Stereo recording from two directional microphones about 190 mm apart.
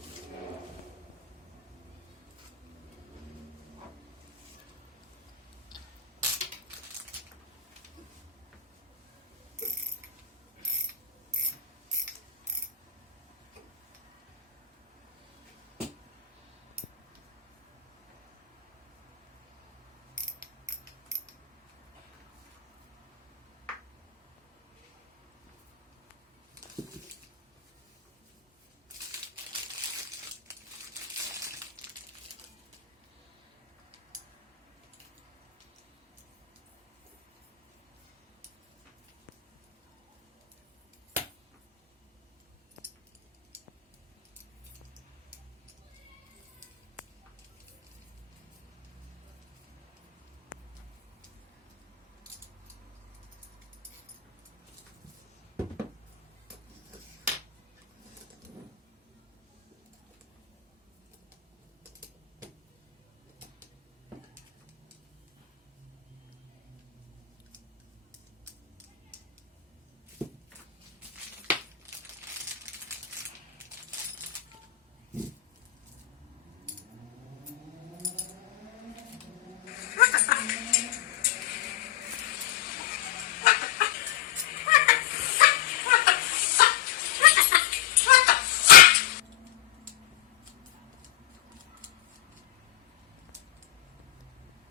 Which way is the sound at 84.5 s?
45° left (ahead or behind).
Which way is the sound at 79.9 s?
50° left (ahead or behind).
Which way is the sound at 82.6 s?
50° left (ahead or behind).